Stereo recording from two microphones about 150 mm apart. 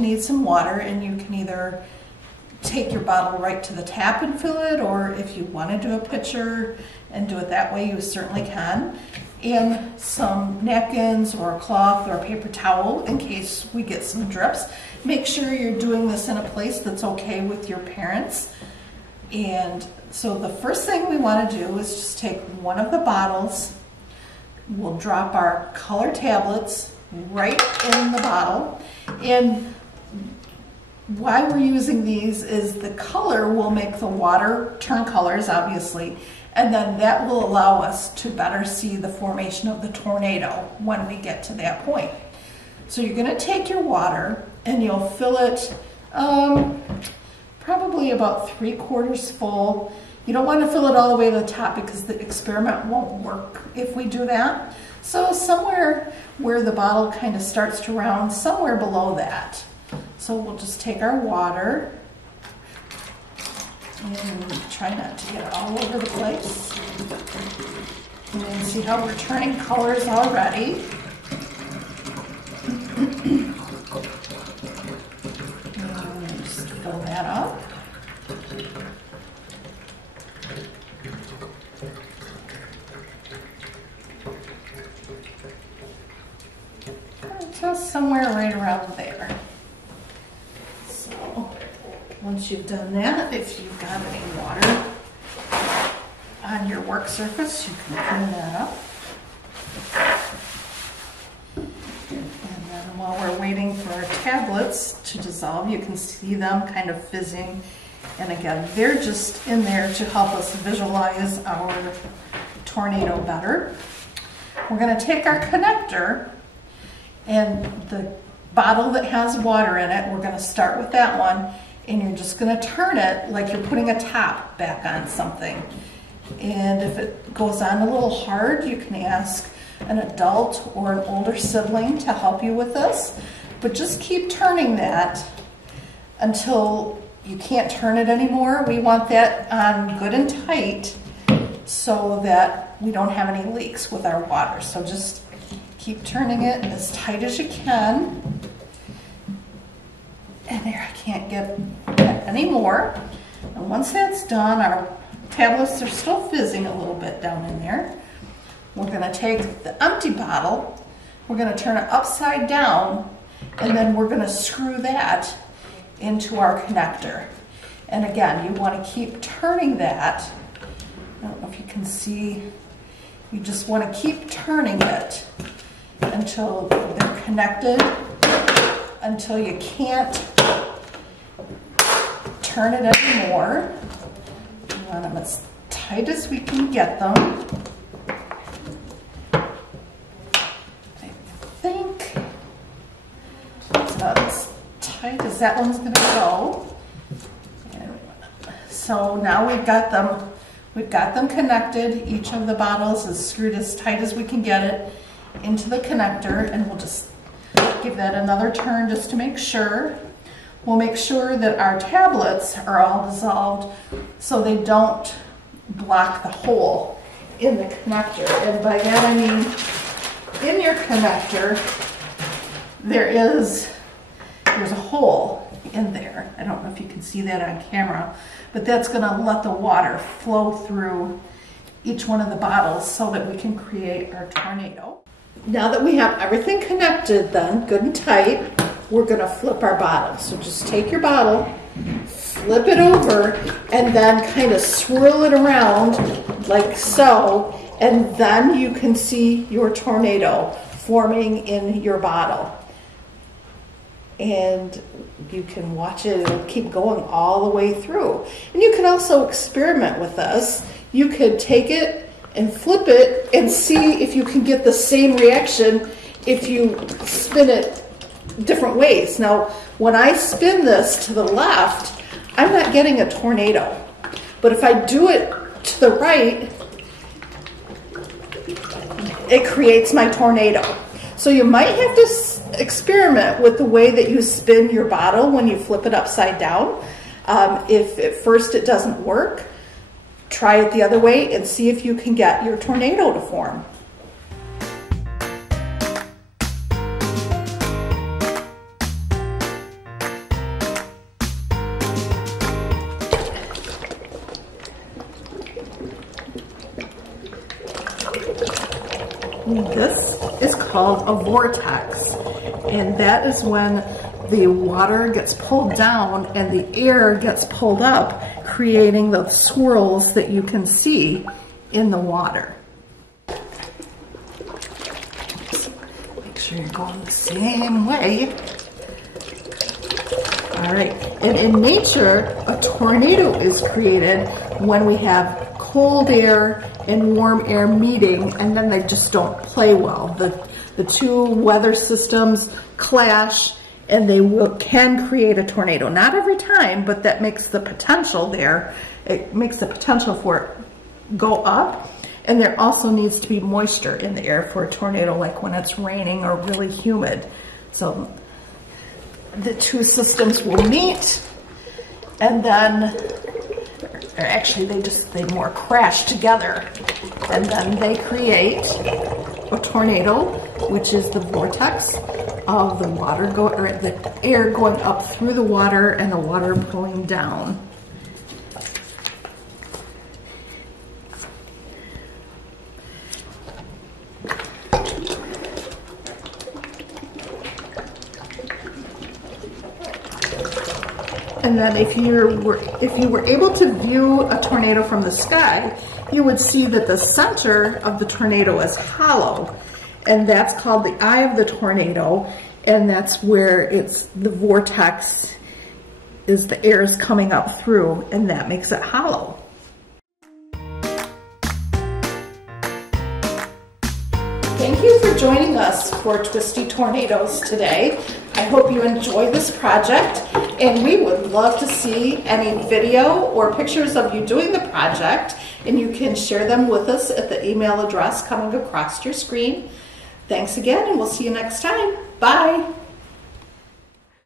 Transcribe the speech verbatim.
need some water, and you can either take your bottle right to the tap and fill it, or if you want to do a pitcher and do it that way, you certainly can. And some napkins or a cloth or a paper towel in case we get some drips. Make sure you're doing this in a place that's okay with your parents. And so the first thing we want to do is just take one of the bottles. We'll drop our color tablets right in the bottle. And why we're using these is the color will make the water turn colors, obviously, and then that will allow us to better see the formation of the tornado when we get to that point. So you're going to take your water and you'll fill it um, probably about three quarters full. You don't want to fill it all the way to the top because the experiment won't work if we do that. So somewhere where the bottle kind of starts to round, somewhere below that. So we'll just take our water and try not to get it all over the place. And then see how we're turning colors already. And just fill that up. So somewhere right around there. Once you've done that, if you've got any water on your work surface, you can clean that up. And then while we're waiting for our tablets to dissolve, you can see them kind of fizzing. And again, they're just in there to help us visualize our tornado better. We're going to take our connector and the bottle that has water in it, we're going to start with that one. And you're just going to turn it like you're putting a top back on something. And if it goes on a little hard, you can ask an adult or an older sibling to help you with this. But just keep turning that until you can't turn it anymore. We want that on good and tight so that we don't have any leaks with our water. So just keep turning it as tight as you can. And there, I can't get any more. And once that's done, our tablets are still fizzing a little bit down in there. We're going to take the empty bottle, we're going to turn it upside down, and then we're going to screw that into our connector. And again, you want to keep turning that. I don't know if you can see. You just want to keep turning it until they're connected, until you can't turn it anymore. We want them as tight as we can get them. I think it's about as tight as that one's going to go. And so now we've got them. We've got them connected. Each of the bottles is screwed as tight as we can get it into the connector, and we'll just give that another turn just to make sure. We'll make sure that our tablets are all dissolved so they don't block the hole in the connector. And by that I mean in your connector there is there's a hole in there. I don't know if you can see that on camera, but that's going to let the water flow through each one of the bottles so that we can create our tornado. Now that we have everything connected then, good and tight, we're going to flip our bottle. So just take your bottle, flip it over, and then kind of swirl it around like so, and then you can see your tornado forming in your bottle. And you can watch it, it'll keep going all the way through. And you can also experiment with this. You could take it and flip it and see if you can get the same reaction if you spin it different ways. Now, when I spin this to the left, I'm not getting a tornado. But if I do it to the right, it creates my tornado. So you might have to experiment with the way that you spin your bottle when you flip it upside down. Um, if at first it doesn't work, try it the other way and see if you can get your tornado to form. This is called a vortex, and that is when the water gets pulled down and the air gets pulled up, creating the swirls that you can see in the water. Make sure you're going the same way. All right, and in nature, a tornado is created when we have cold air and warm air meeting, and then they just don't play well. The, the two weather systems clash, and they will, can create a tornado. Not every time, but that makes the potential there. It makes the potential for it go up, and there also needs to be moisture in the air for a tornado, like when it's raining or really humid. So the two systems will meet, and then or actually they just they more crash together, and then they create a tornado, which is the vortex of the water go or the air going up through the water and the water pulling down. And then if you were if you were able to view a tornado from the sky, you would see that the center of the tornado is hollow, and that's called the eye of the tornado, and that's where it's the vortex is the air is coming up through, and that makes it hollow. Thank you for joining us for Twisty Tornadoes today. I hope you enjoy this project, and we would love to see any video or pictures of you doing the project, and you can share them with us at the email address coming across your screen. Thanks again, and we'll see you next time. Bye.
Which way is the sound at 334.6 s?
15° right (ahead or behind).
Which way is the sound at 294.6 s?
Centre (ahead or behind).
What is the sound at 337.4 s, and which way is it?
A woman's voice, 15° left (ahead or behind).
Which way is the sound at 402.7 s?
15° left (ahead or behind).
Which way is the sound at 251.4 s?
5° left (ahead or behind).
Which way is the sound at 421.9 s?
Centre (ahead or behind).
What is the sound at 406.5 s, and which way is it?
A woman's voice, 15° left (ahead or behind).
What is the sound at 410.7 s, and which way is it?
Music, centre (ahead or behind).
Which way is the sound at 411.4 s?
Centre (ahead or behind).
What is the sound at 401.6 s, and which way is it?
Speech, 30° left (ahead or behind).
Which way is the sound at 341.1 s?
15° left (ahead or behind).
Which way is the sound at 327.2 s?
10° left (ahead or behind).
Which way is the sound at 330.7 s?
15° left (ahead or behind).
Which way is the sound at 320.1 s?
15° left (ahead or behind).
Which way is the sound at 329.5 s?
5° right (ahead or behind).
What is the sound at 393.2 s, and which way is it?
A woman's voice, 15° left (ahead or behind).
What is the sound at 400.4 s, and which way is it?
A woman's voice, 15° left (ahead or behind).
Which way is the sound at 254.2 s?
5° left (ahead or behind).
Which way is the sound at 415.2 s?
10° left (ahead or behind).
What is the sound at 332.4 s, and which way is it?
A woman's voice, 15° left (ahead or behind).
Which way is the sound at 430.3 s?
5° left (ahead or behind).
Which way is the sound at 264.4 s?
5° left (ahead or behind).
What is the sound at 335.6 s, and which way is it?
Speech, 10° left (ahead or behind).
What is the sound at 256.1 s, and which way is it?
Speech, 10° left (ahead or behind).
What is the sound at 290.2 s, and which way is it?
A woman's voice, 10° left (ahead or behind).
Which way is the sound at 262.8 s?
5° left (ahead or behind).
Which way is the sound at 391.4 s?
15° left (ahead or behind).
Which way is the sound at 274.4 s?
5° left (ahead or behind).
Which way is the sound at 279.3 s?
5° left (ahead or behind).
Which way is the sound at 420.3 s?
10° left (ahead or behind).